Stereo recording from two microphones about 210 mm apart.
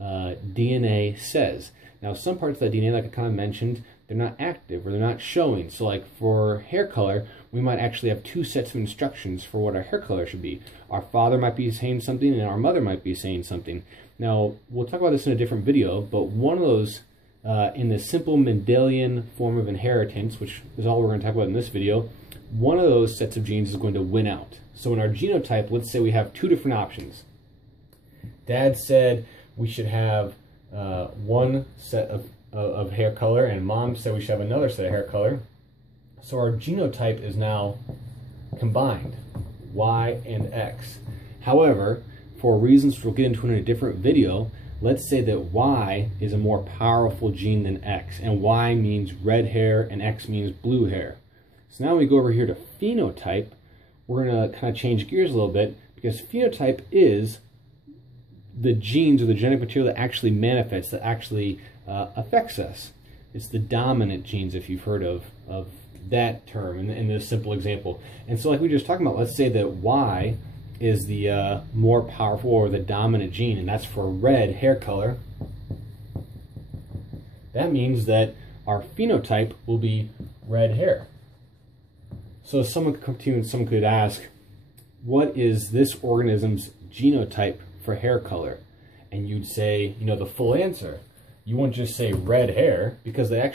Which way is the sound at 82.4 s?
35° right (ahead or behind).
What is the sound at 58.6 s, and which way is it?
Speech, 35° right (ahead or behind).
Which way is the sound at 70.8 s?
40° right (ahead or behind).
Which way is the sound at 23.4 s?
40° right (ahead or behind).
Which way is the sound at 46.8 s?
40° right (ahead or behind).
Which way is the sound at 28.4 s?
35° right (ahead or behind).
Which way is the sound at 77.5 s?
35° right (ahead or behind).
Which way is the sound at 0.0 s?
40° right (ahead or behind).